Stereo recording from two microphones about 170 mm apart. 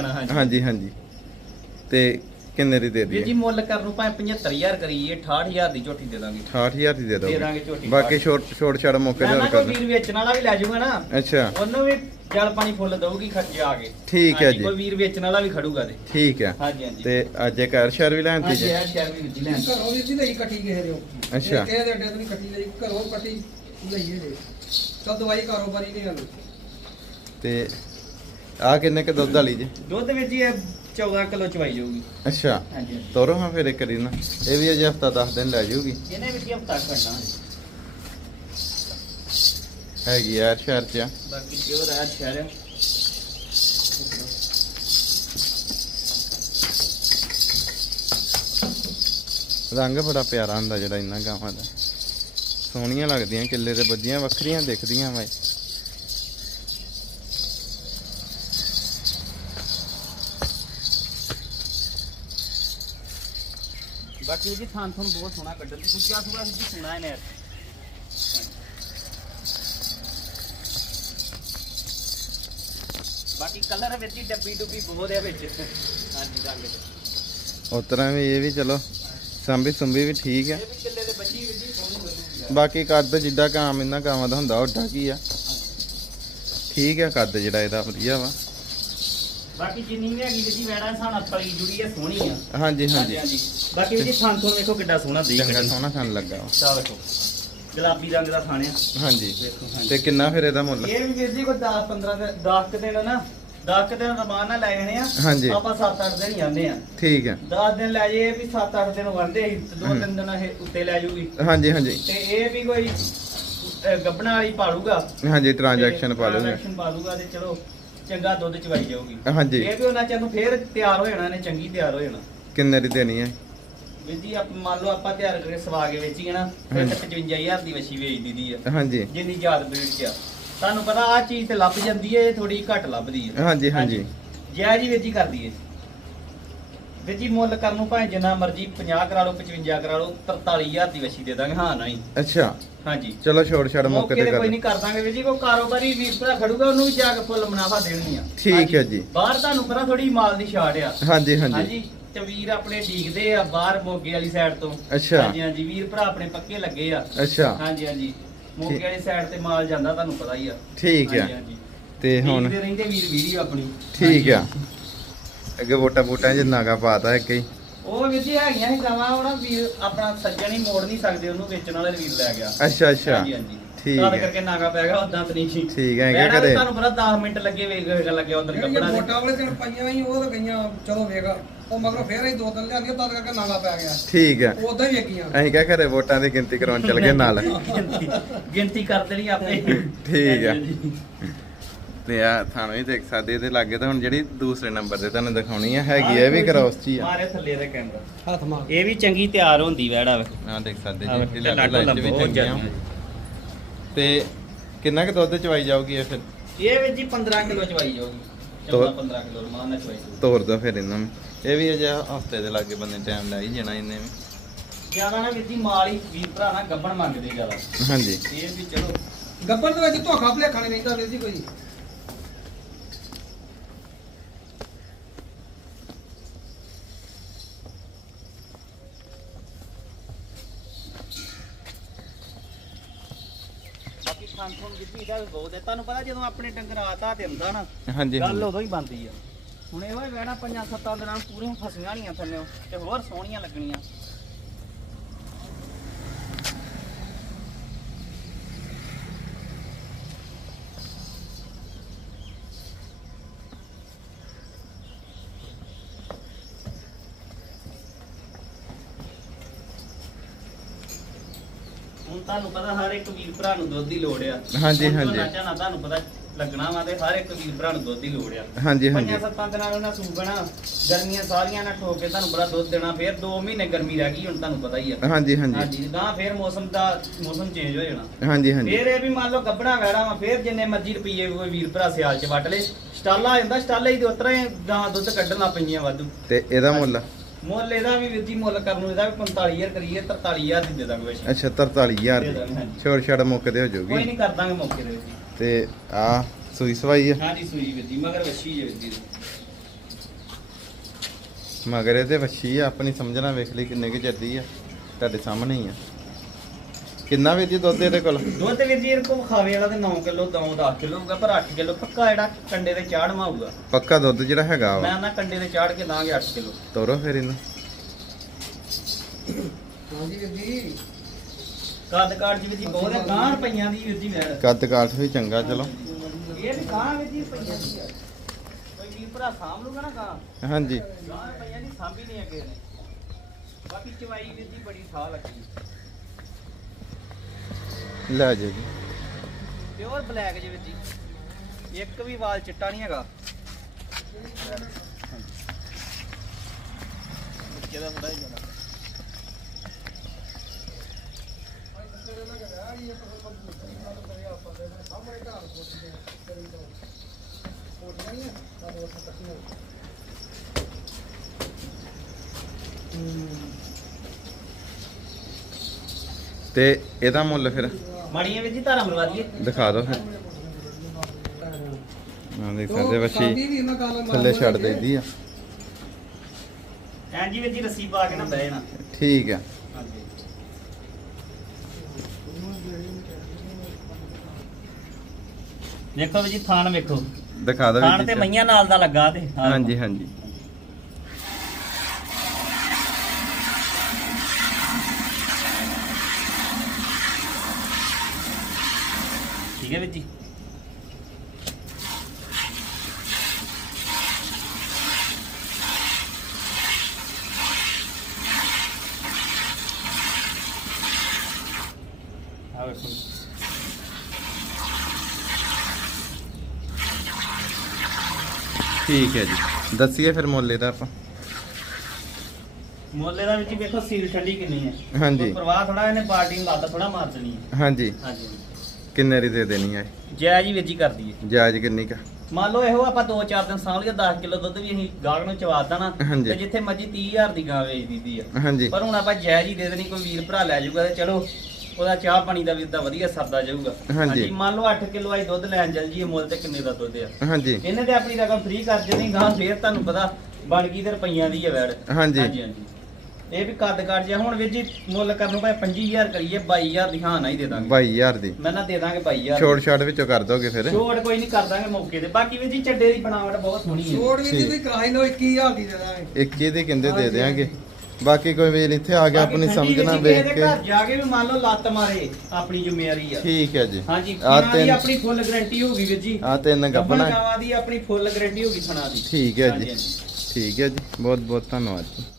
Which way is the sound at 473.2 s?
15° right (ahead or behind).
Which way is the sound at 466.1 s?
20° right (ahead or behind).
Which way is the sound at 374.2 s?
20° right (ahead or behind).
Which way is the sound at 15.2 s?
5° right (ahead or behind).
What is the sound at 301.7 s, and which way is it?
A man's voice, 15° right (ahead or behind).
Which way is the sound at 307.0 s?
15° right (ahead or behind).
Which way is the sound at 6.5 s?
15° right (ahead or behind).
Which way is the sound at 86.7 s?
15° right (ahead or behind).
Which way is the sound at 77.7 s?
15° right (ahead or behind).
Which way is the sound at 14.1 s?
15° right (ahead or behind).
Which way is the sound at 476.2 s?
15° right (ahead or behind).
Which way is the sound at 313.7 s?
15° right (ahead or behind).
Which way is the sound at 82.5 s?
15° right (ahead or behind).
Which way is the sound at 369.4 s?
10° right (ahead or behind).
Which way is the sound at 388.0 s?
60° right (ahead or behind).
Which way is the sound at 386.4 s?
40° right (ahead or behind).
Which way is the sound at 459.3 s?
20° right (ahead or behind).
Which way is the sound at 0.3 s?
15° right (ahead or behind).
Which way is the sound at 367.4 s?
10° right (ahead or behind).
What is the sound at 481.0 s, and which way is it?
Speech, 5° right (ahead or behind).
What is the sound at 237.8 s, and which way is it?
Speech, 10° right (ahead or behind).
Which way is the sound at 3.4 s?
Centre (ahead or behind).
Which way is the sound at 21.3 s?
15° right (ahead or behind).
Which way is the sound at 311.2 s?
Centre (ahead or behind).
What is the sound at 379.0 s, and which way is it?
Speech, 20° right (ahead or behind).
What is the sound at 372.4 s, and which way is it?
Speech, 5° right (ahead or behind).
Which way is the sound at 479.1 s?
20° right (ahead or behind).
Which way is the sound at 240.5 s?
10° left (ahead or behind).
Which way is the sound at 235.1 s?
25° right (ahead or behind).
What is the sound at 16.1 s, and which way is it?
A man's voice, 20° right (ahead or behind).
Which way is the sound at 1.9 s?
15° right (ahead or behind).